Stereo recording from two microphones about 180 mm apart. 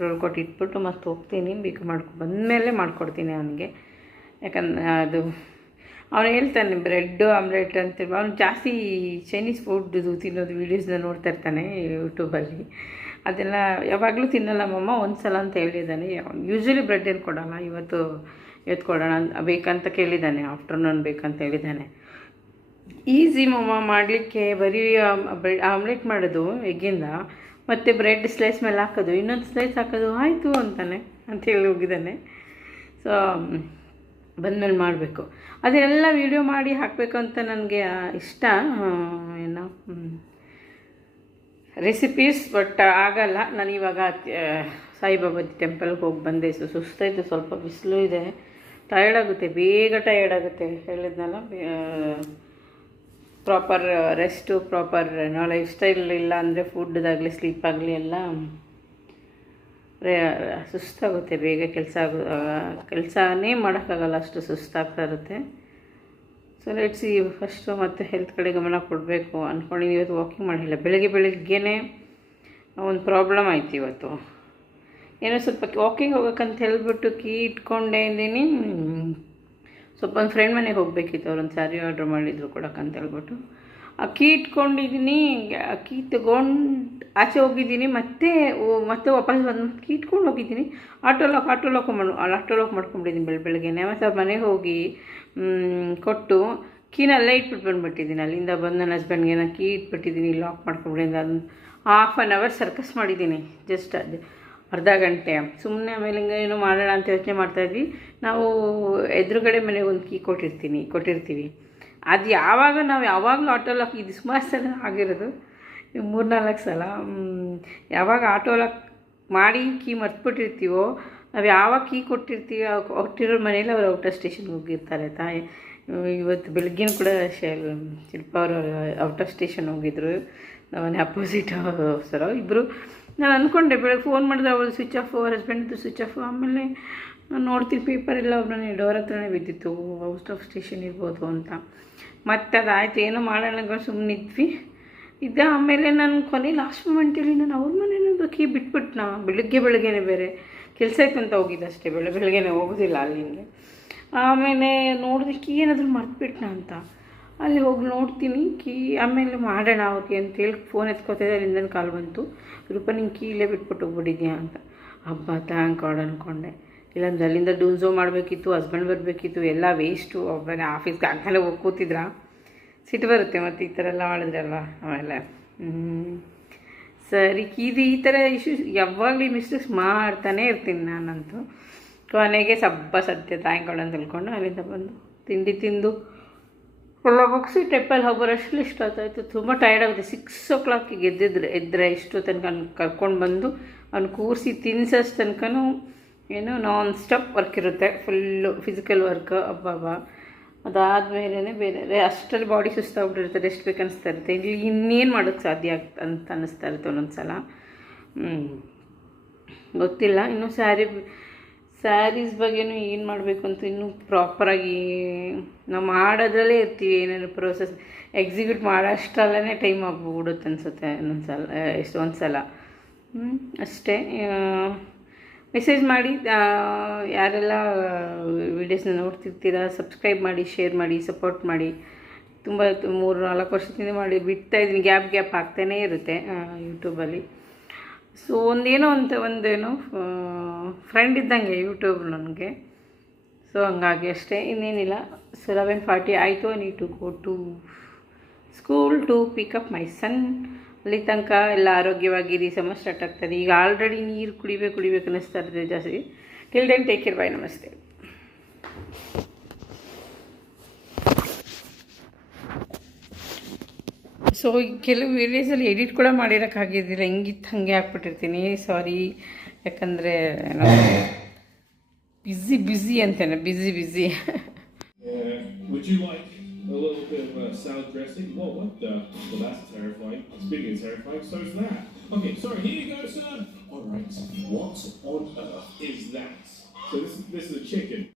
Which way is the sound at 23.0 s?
Centre (ahead or behind).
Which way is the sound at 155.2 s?
Centre (ahead or behind).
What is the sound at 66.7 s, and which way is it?
Speech, centre (ahead or behind).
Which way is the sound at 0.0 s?
Centre (ahead or behind).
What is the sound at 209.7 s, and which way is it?
A woman's voice, centre (ahead or behind).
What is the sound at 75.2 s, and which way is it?
Speech, centre (ahead or behind).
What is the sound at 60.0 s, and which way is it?
Speech, centre (ahead or behind).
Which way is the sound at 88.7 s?
Centre (ahead or behind).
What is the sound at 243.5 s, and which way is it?
A woman's voice, centre (ahead or behind).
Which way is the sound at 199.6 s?
10° right (ahead or behind).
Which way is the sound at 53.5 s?
5° right (ahead or behind).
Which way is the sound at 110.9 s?
Centre (ahead or behind).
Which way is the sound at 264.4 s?
5° right (ahead or behind).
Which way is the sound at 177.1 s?
5° right (ahead or behind).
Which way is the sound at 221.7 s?
Centre (ahead or behind).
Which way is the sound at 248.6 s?
5° right (ahead or behind).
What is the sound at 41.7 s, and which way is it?
A woman's voice, centre (ahead or behind).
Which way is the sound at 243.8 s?
Centre (ahead or behind).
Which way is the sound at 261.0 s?
50° left (ahead or behind).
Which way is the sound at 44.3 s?
5° right (ahead or behind).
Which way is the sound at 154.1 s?
Centre (ahead or behind).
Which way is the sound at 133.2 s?
5° right (ahead or behind).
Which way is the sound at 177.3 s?
Centre (ahead or behind).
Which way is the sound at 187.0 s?
5° right (ahead or behind).